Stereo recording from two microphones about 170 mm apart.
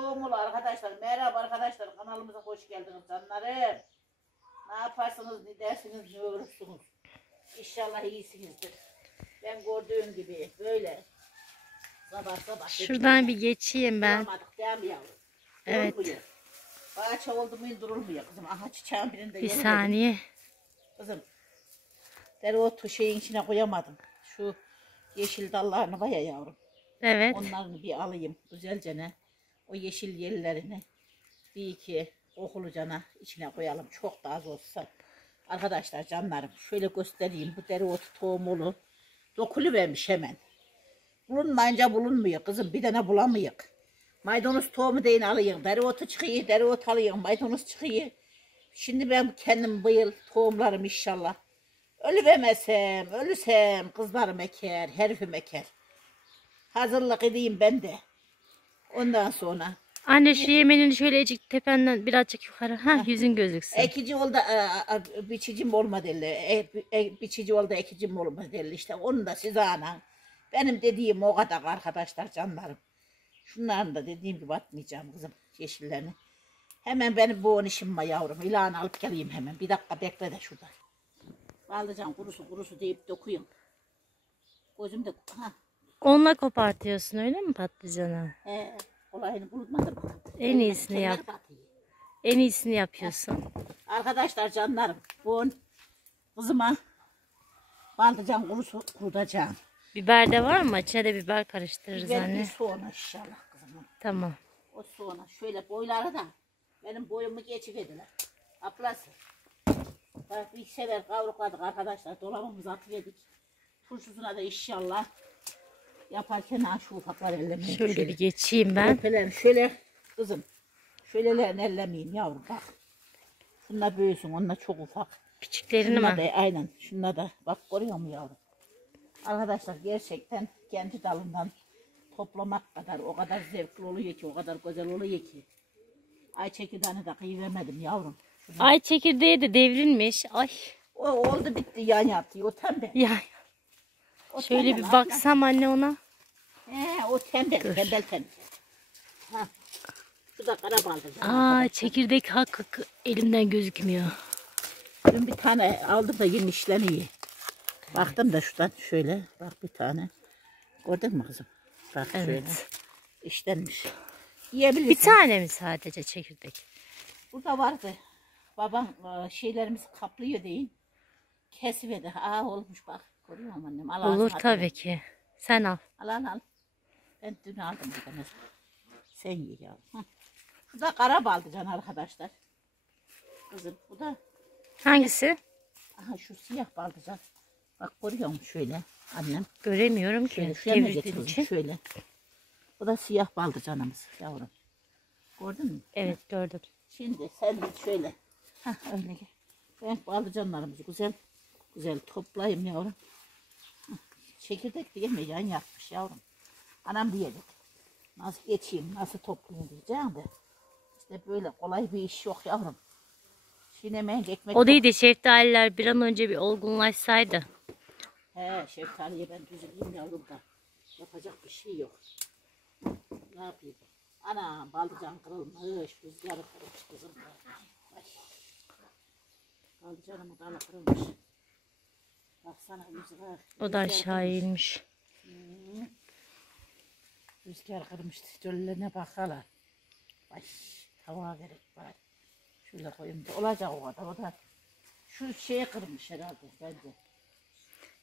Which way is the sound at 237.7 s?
20° left (ahead or behind).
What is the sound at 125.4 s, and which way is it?
Speech, 5° right (ahead or behind).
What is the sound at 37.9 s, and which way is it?
Speech, centre (ahead or behind).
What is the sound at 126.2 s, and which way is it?
Speech, 35° right (ahead or behind).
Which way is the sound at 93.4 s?
20° right (ahead or behind).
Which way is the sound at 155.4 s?
30° right (ahead or behind).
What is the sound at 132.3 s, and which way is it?
Speech, 50° right (ahead or behind).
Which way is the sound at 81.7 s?
10° right (ahead or behind).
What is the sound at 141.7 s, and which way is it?
Speech, 10° left (ahead or behind).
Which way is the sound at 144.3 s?
30° right (ahead or behind).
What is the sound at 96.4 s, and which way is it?
Speech, 35° right (ahead or behind).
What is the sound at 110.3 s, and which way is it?
Speech, 15° right (ahead or behind).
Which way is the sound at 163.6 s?
30° right (ahead or behind).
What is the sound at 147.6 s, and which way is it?
Speech, 10° right (ahead or behind).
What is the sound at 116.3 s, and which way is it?
Speech, 35° right (ahead or behind).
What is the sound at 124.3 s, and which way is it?
Speech, 25° right (ahead or behind).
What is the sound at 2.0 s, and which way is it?
Speech, 20° right (ahead or behind).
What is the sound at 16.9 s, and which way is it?
Speech, 20° right (ahead or behind).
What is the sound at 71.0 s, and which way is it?
Speech, 5° right (ahead or behind).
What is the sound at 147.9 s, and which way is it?
Speech, 25° right (ahead or behind).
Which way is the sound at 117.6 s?
20° right (ahead or behind).